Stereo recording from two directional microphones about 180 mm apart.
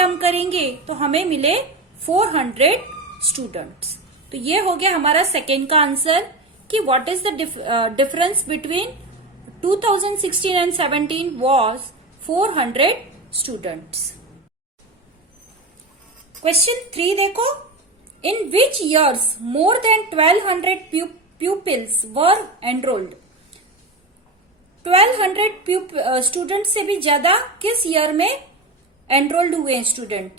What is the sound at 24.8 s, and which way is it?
A woman's voice, 30° right (ahead or behind).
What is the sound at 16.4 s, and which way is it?
A woman's voice, 35° right (ahead or behind).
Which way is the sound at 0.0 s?
35° right (ahead or behind).